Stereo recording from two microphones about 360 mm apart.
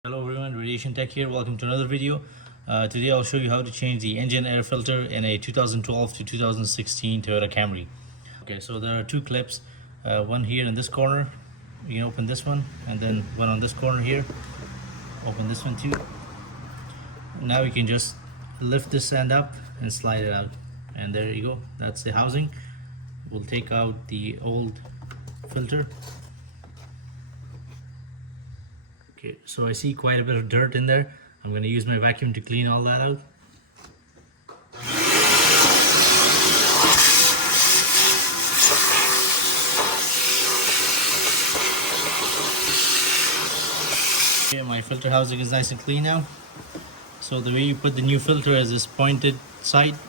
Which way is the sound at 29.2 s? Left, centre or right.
Right.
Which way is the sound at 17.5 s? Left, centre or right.
Right.